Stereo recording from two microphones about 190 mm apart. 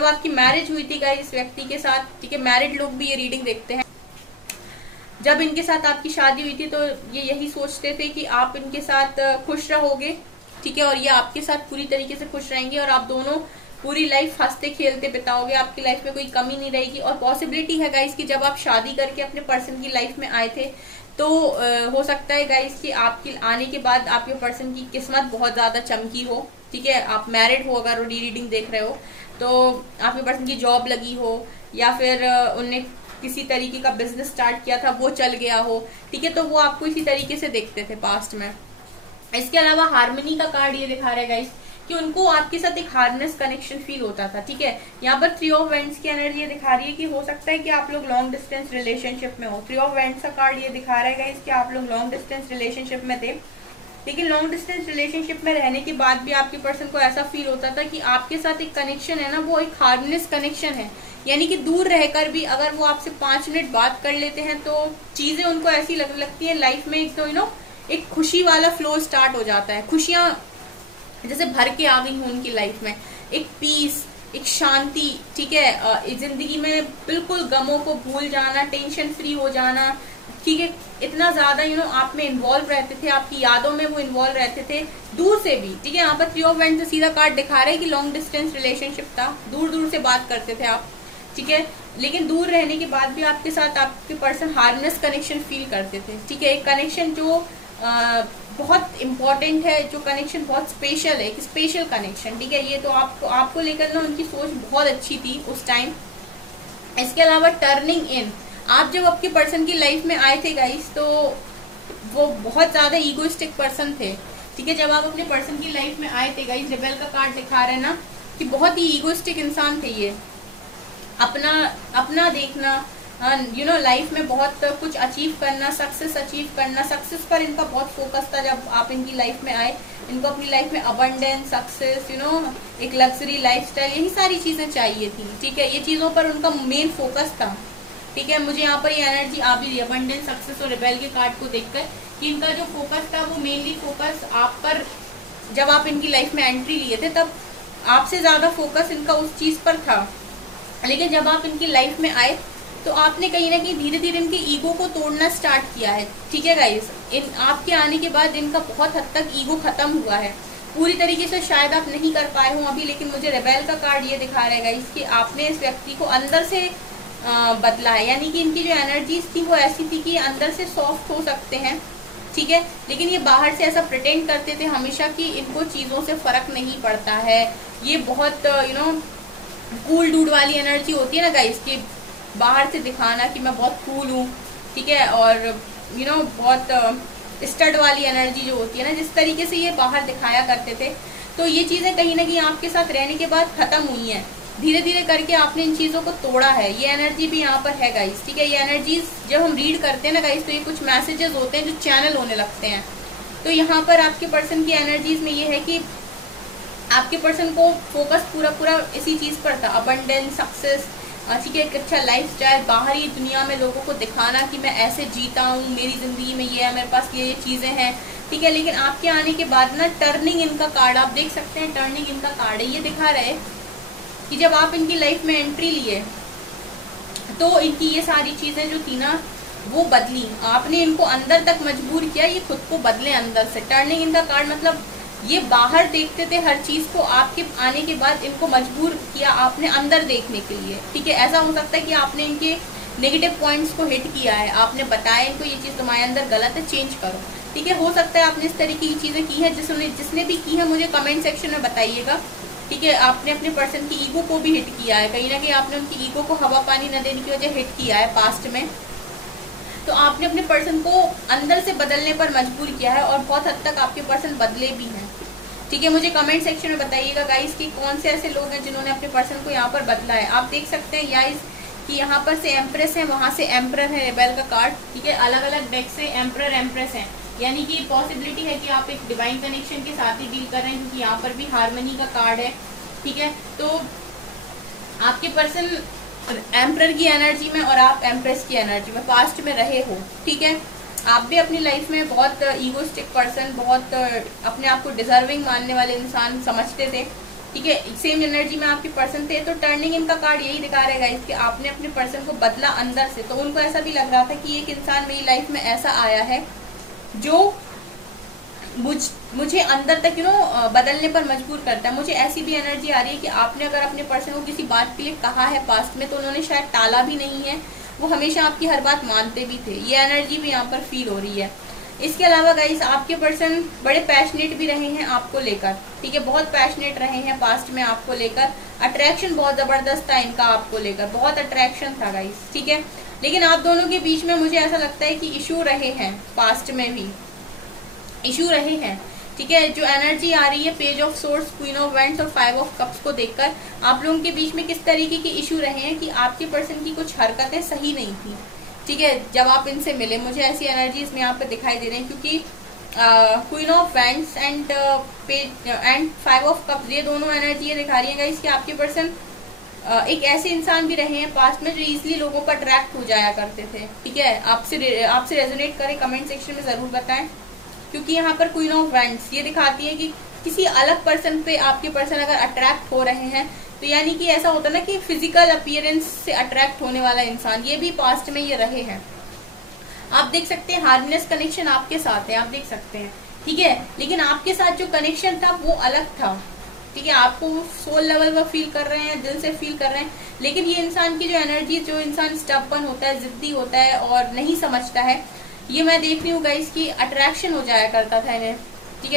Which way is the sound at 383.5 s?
55° left (ahead or behind).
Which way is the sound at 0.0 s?
55° left (ahead or behind).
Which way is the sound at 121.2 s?
55° left (ahead or behind).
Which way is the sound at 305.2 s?
50° left (ahead or behind).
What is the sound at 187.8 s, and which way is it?
A woman's voice, 50° left (ahead or behind).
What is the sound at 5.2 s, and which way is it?
A woman's voice, 55° left (ahead or behind).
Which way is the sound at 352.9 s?
50° left (ahead or behind).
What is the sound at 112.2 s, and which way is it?
A woman's voice, 55° left (ahead or behind).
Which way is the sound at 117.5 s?
60° left (ahead or behind).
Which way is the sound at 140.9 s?
55° left (ahead or behind).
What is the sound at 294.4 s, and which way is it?
A woman's voice, 55° left (ahead or behind).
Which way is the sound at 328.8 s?
55° left (ahead or behind).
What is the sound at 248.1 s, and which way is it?
A woman's voice, 55° left (ahead or behind).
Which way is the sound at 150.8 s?
55° left (ahead or behind).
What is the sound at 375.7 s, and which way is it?
A woman's voice, 50° left (ahead or behind).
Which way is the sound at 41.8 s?
60° left (ahead or behind).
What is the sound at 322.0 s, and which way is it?
A woman's voice, 55° left (ahead or behind).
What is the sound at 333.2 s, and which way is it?
A woman's voice, 55° left (ahead or behind).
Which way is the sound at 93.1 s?
55° left (ahead or behind).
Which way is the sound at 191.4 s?
55° left (ahead or behind).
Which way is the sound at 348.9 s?
50° left (ahead or behind).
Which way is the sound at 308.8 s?
50° left (ahead or behind).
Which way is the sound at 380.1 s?
55° left (ahead or behind).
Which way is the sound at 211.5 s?
55° left (ahead or behind).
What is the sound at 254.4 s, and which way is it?
A woman's voice, 50° left (ahead or behind).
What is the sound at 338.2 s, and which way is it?
A woman's voice, 55° left (ahead or behind).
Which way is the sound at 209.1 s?
55° left (ahead or behind).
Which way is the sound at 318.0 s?
50° left (ahead or behind).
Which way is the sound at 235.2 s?
55° left (ahead or behind).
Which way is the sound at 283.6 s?
50° left (ahead or behind).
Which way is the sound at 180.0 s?
50° left (ahead or behind).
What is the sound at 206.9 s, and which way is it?
A woman's voice, 55° left (ahead or behind).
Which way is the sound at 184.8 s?
55° left (ahead or behind).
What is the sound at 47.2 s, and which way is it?
A woman's voice, 50° left (ahead or behind).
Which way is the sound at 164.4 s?
55° left (ahead or behind).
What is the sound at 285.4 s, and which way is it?
A woman's voice, 60° left (ahead or behind).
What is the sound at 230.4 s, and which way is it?
A woman's voice, 55° left (ahead or behind).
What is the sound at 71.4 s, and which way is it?
A woman's voice, 50° left (ahead or behind).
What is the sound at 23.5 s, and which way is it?
A woman's voice, 55° left (ahead or behind).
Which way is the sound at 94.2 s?
55° left (ahead or behind).